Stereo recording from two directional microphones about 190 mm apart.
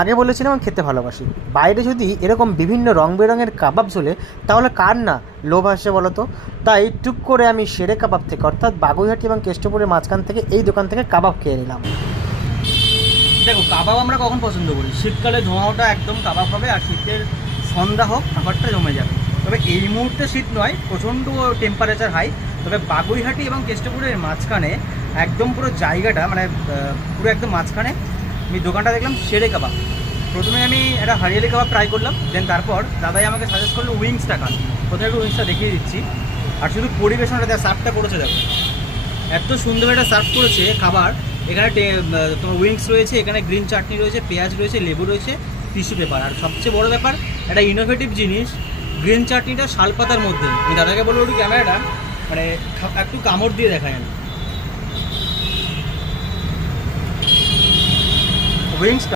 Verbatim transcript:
আগে বলেছিলাম আমি খেতে ভালোবাসি। বাইরে যদি এরকম বিভিন্ন রং বেরঙের কাবাব ঝোলে তাহলে কার না লোভ আসে বলো তো। তাই টুক করে আমি শেরে কাবাব থেকে অর্থাৎ বাগুইহাটি এবং কেষ্টপুরের মাঝখান থেকে এই দোকান থেকে কাবাব খেয়ে নিলাম। দেখো কাবাব আমরা কখন পছন্দ করি, শীতকালে ধোঁয়াটা একদম কাবাব হবে আর শীতের সন্ধ্যা হোক ব্যাপারটা জমে যাবে। তবে এই মুহূর্তে শীত নয়, প্রচণ্ড টেম্পারেচার হাই। তবে বাগুইহাটি এবং কেষ্টপুরের মাঝখানে একদম পুরো জায়গাটা মানে পুরো একদম মাঝখানে আমি দোকানটা দেখলাম শেরে কাবাব। প্রথমে আমি একটা হরিয়ালি কাবাব ট্রাই করলাম, দেন তারপর দাদাই আমাকে সাজেস্ট করলো উইংসটা খান। কোথায় একটু উইংসটা দেখিয়ে দিচ্ছি। আর শুধু পরিবেশনটা দেওয়া সার্ভটা করেছে দেখো, এত সুন্দর একটা সার্ভ করেছে খাবার। এখানে তোমার উইংস রয়েছে, এখানে গ্রিন চাটনি রয়েছে, পেঁয়াজ রয়েছে, লেবু রয়েছে, টিস্যু পেপার। আর সবচেয়ে বড় ব্যাপার একটা ইনোভেটিভ জিনিস, গ্রিন চাটনিটা শালপাতার মধ্যে। আমি দাদাকে বলবো একটু ক্যামেরাটা মানে একটু কামড় দিয়ে দেখায় আমি উইংসটা।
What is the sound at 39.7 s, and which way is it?
Speech, 65° left (ahead or behind).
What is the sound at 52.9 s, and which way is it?
Speech, 50° left (ahead or behind).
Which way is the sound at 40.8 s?
60° left (ahead or behind).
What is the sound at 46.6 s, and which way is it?
Speech, 55° left (ahead or behind).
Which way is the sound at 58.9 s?
15° left (ahead or behind).